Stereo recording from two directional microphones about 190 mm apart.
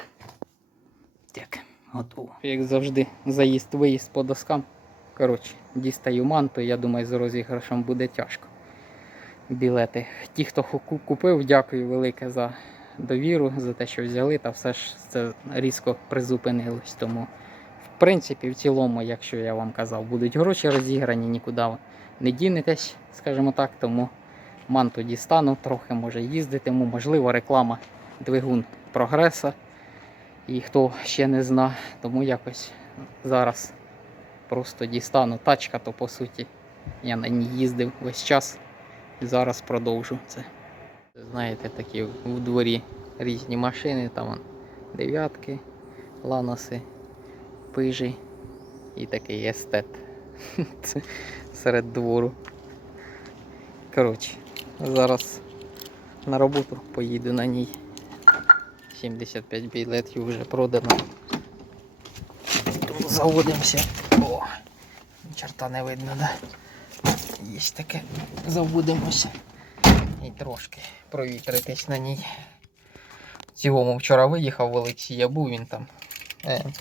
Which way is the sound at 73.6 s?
5° left (ahead or behind).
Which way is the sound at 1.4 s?
5° left (ahead or behind).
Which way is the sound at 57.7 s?
35° left (ahead or behind).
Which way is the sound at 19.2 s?
10° left (ahead or behind).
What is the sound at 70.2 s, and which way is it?
Speech, 5° left (ahead or behind).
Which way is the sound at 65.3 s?
15° left (ahead or behind).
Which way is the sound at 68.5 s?
30° left (ahead or behind).